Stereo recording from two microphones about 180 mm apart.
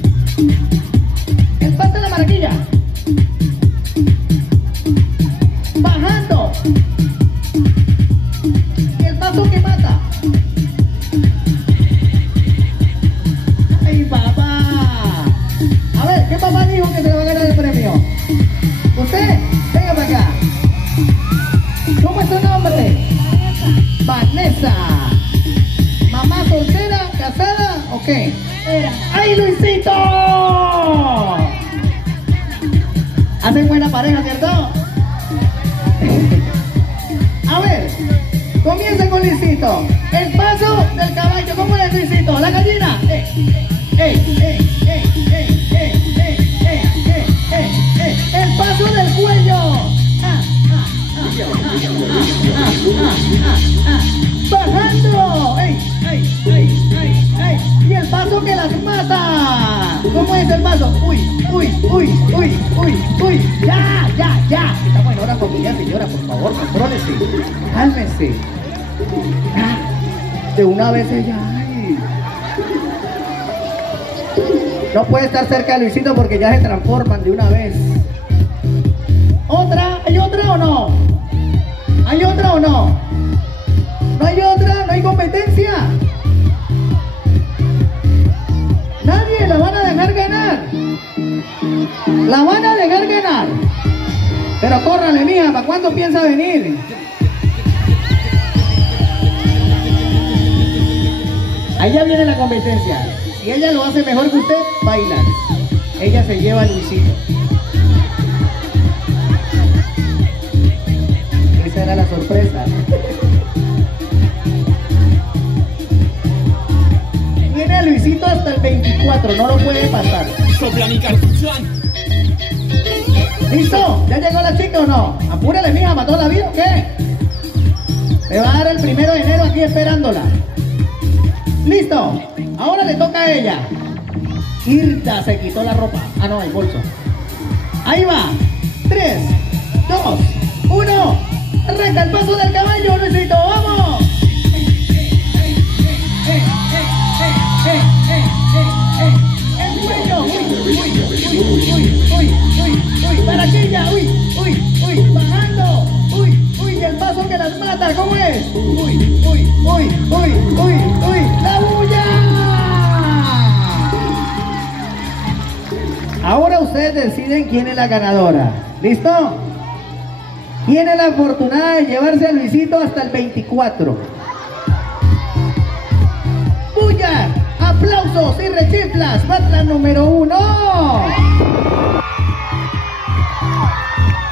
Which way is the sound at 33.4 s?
25° right (ahead or behind).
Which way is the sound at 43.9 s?
20° right (ahead or behind).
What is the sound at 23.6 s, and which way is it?
Music, 25° right (ahead or behind).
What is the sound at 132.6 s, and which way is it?
Speech, 25° right (ahead or behind).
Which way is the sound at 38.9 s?
25° right (ahead or behind).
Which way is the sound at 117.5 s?
25° right (ahead or behind).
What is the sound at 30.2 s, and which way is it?
Speech, 20° right (ahead or behind).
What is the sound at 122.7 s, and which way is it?
Speech, 25° right (ahead or behind).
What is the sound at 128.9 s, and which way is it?
Speech, 25° right (ahead or behind).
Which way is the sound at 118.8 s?
25° right (ahead or behind).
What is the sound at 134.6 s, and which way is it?
Speech, 30° right (ahead or behind).